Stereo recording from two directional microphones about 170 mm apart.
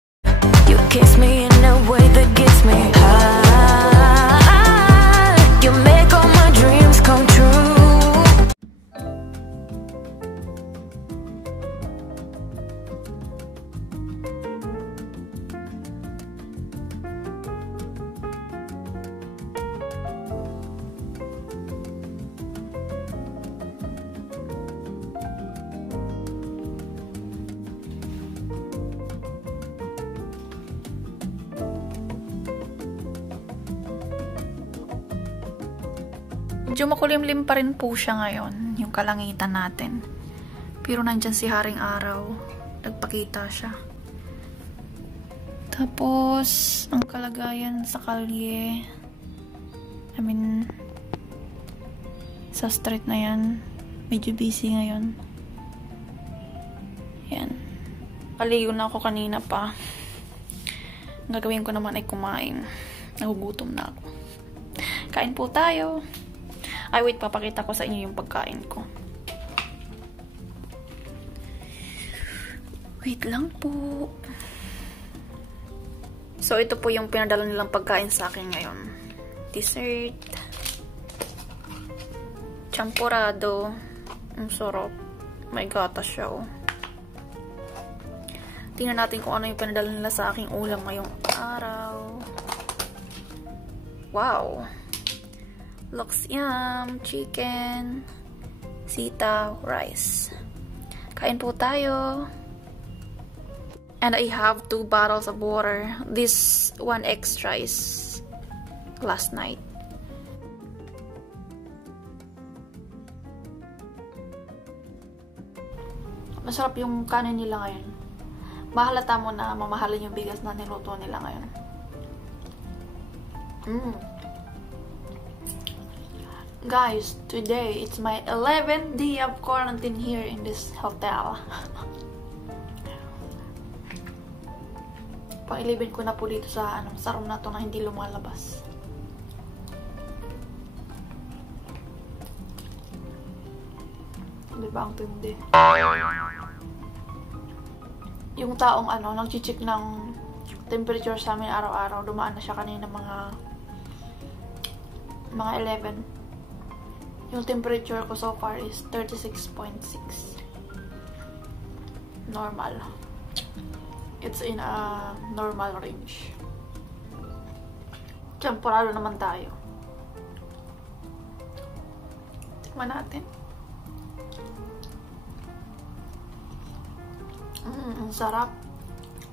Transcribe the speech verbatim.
You kiss me in a way that gets me high. You make all my dreams come true. Medyo makulimlim pa rin po siya ngayon, yung kalangitan natin. Pero nandyan si Haring Araw. Nagpakita siya. Tapos, ang kalagayan sa kalye, I mean, sa street na yan, medyo busy ngayon. Yan. Aligo na ako kanina pa. Ang gagawin ko naman ay kumain. Nagugutom na ako. Kain po tayo. Ay, wait, papakita ko sa inyo yung pagkain ko. Wait lang po. So, ito po yung pinadala nilang pagkain sa akin ngayon. Dessert. Champurado. Ang sarap. May gatas siya, oh. Tingnan natin kung ano yung pinadala nila sa aking ulam ngayong araw. Wow! Looks yum! Chicken, sitaw, rice. Kain po tayo. And I have two bottles of water. This one extra is last night. Masarap yung kanin nila ngayon. Mahalata mo na mamahalin yung bigas na niluto nila ngayon. Mmm. Guys, today it's my eleventh day of quarantine here in this hotel. Pang-eleven ko na po dito sa ano, sa room na to na hindi lumalabas. Diba ang tindi? Yung taong ano, nag-check ng temperature sa amin araw-araw, dumaan na siya kanina mga mga eleven. Yung temperature ko so far is thirty-six point six. Normal. It's in a normal range. Champurado naman tayo. Tikman natin. Mm, ang sarap.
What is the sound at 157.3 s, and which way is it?
A woman's voice, 5° right (ahead or behind).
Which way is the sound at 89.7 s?
15° left (ahead or behind).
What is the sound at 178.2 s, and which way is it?
A woman's voice, 5° right (ahead or behind).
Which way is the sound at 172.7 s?
5° right (ahead or behind).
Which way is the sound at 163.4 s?
Centre (ahead or behind).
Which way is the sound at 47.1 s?
Centre (ahead or behind).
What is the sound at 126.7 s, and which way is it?
A woman's voice, 5° right (ahead or behind).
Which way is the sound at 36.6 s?
5° right (ahead or behind).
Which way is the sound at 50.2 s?
5° right (ahead or behind).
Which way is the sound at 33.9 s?
Centre (ahead or behind).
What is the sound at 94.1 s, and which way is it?
A woman's voice, 15° left (ahead or behind).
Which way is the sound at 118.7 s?
5° right (ahead or behind).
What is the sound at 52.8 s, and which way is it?
A woman's voice, 10° right (ahead or behind).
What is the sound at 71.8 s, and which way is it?
Music, 15° left (ahead or behind).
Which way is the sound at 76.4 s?
15° left (ahead or behind).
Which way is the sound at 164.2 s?
5° right (ahead or behind).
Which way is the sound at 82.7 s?
10° left (ahead or behind).